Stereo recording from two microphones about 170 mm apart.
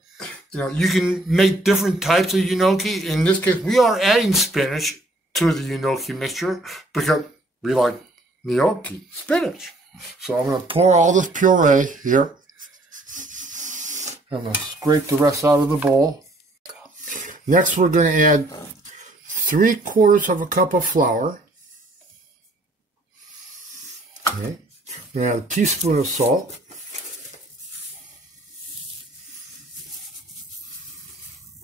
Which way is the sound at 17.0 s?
50° right (ahead or behind).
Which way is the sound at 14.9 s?
20° right (ahead or behind).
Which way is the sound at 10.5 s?
35° right (ahead or behind).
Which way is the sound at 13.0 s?
50° right (ahead or behind).